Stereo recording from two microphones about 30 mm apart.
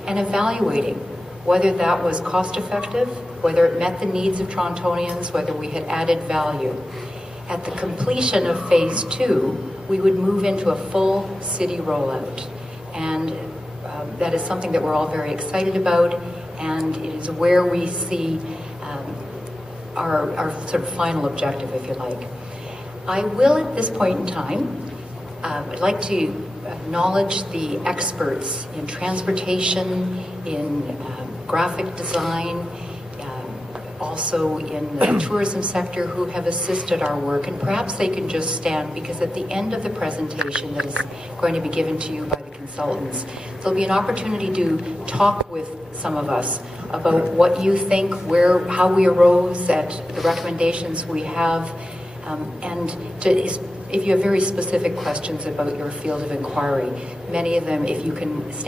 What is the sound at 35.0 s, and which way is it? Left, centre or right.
A woman's voice, right.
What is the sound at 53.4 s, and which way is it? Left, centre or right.
A woman's voice, right.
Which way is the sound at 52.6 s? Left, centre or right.
Right.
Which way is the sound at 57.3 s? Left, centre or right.
Right.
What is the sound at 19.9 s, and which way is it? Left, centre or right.
A woman's voice, centre.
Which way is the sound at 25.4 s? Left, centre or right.
Right.